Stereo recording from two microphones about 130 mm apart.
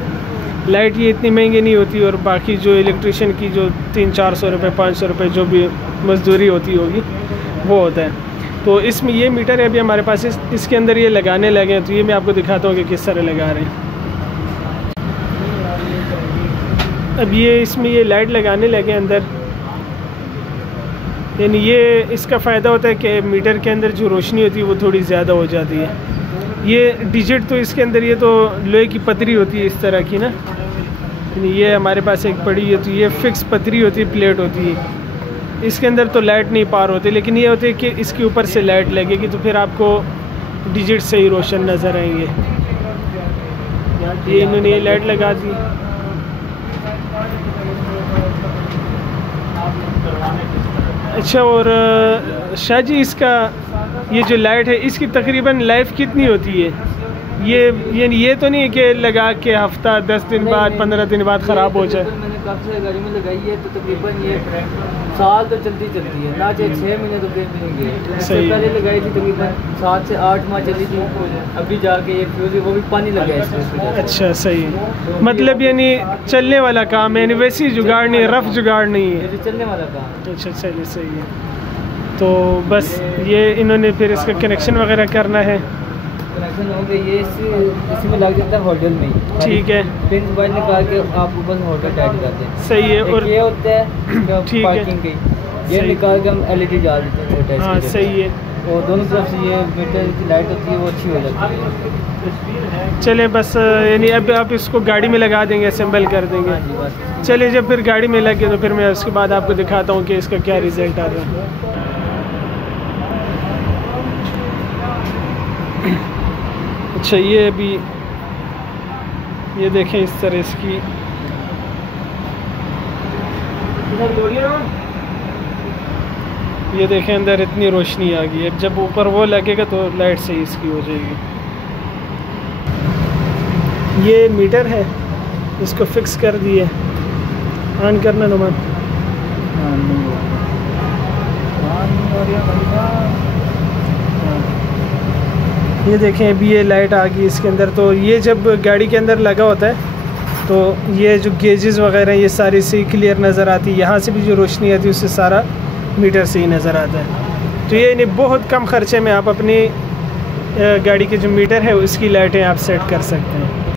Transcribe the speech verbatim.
Light ये इतनी महंगी नहीं होती, और बाकी जो इलेक्ट्रिशियन की जो तीन चार सौ रुपये पाँच सौ रुपये जो भी मजदूरी होती होगी वो होता है। तो इसमें ये मीटर है अभी हमारे पास, इस, इसके अंदर ये लगाने लगे हैं। तो ये मैं आपको दिखाता हूँ कि किस तरह लगा रहे हैं। अब ये इसमें ये लाइट लगाने लगे अंदर, यानी ये इसका फ़ायदा होता है कि मीटर के अंदर जो रोशनी होती है वो थोड़ी ज़्यादा हो जाती है। ये डिजिट तो इसके अंदर ये तो लोहे की पतरी होती है इस तरह की ना, ये हमारे पास एक पड़ी है, तो ये फिक्स पतरी होती है, प्लेट होती है। इसके अंदर तो लाइट नहीं पार होती, लेकिन ये होती है कि इसके ऊपर से लाइट लगेगी तो फिर आपको डिजिट से ही रोशन नज़र आएंगे। ये इन्होंने ये लाइट लगा दी। अच्छा, और शाह जी इसका ये जो लाइट है इसकी तकरीबन लाइफ कितनी होती है? ये ये ये तो नहीं है कि लगा के हफ्ता दस दिन बाद पंद्रह दिन बाद ख़राब हो जाए? मैंने काफ़ी सारी गाड़ी में लगाई है तो तकरीबन ये साल तो चलती चलती है ना, चाहे छः महीने तो फिर भी नहीं गए। इससे पहले लगाई थी तकरीबन सात से आठ माह चली थी, अभी जाके ये फ्यूज़ वो भी पानी लगा है इसमें। अच्छा, सही है, मतलब यानी चलने वाला काम है, यानी वैसी जुगाड़ नहीं, रफ जुगाड़ नहीं है, चलने वाला काम। अच्छा, चलिए सही है। तो बस ये इन्होंने फिर इसका कनेक्शन वगैरह करना है। कनेक्शन हो गया, ये इसी में लग जाता है होटल में ही। ठीक है, पिन मोबाइल निकाल के आप बस होटल टाइट करते हैं। सही है। और ये होता है ठीक है, ये निकाल के हम एलईडी डाल देते हैं। हाँ, सही है। और दोनों तरफ से ये मीटर की लाइट होती है वो अच्छी हो जाती है। चले बस, यानी अब आप इसको गाड़ी में लगा देंगे, असेंबल कर देंगे। चलिए, जब फिर गाड़ी में लगे तो फिर मैं उसके बाद आपको दिखाता हूँ कि इसका क्या रिज़ल्ट आ रहा है। अच्छा, ये अभी ये देखें इस तरह इसकी ये देखें अंदर इतनी रोशनी आ गई है। जब ऊपर वो लगेगा तो लाइट से ही इसकी हो जाएगी। ये मीटर है, इसको फिक्स कर दिए। ऑन करना नुमान। ये देखें अभी ये लाइट आ गई इसके अंदर। तो ये जब गाड़ी के अंदर लगा होता है तो ये जो गेजेस वगैरह ये सारी से क्लियर नज़र आती है। यहाँ से भी जो रोशनी आती है उससे सारा मीटर से ही नज़र आता है। तो ये नहीं, बहुत कम खर्चे में आप अपनी गाड़ी के जो मीटर है उसकी लाइटें आप सेट कर सकते हैं।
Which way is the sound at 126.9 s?
5° left (ahead or behind).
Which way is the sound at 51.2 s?
10° right (ahead or behind).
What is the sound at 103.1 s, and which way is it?
A man's voice, centre (ahead or behind).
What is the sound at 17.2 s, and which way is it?
Speech, 15° right (ahead or behind).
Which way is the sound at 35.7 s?
5° right (ahead or behind).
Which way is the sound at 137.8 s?
10° right (ahead or behind).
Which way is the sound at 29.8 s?
5° right (ahead or behind).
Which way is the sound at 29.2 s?
10° left (ahead or behind).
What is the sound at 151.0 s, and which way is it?
Speech, centre (ahead or behind).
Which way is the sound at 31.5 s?
5° right (ahead or behind).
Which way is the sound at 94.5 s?
5° left (ahead or behind).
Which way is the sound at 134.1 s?
10° right (ahead or behind).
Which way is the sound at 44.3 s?
15° right (ahead or behind).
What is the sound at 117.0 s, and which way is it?
Speech, 5° right (ahead or behind).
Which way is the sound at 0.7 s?
5° right (ahead or behind).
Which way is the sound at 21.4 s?
10° right (ahead or behind).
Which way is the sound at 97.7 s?
5° left (ahead or behind).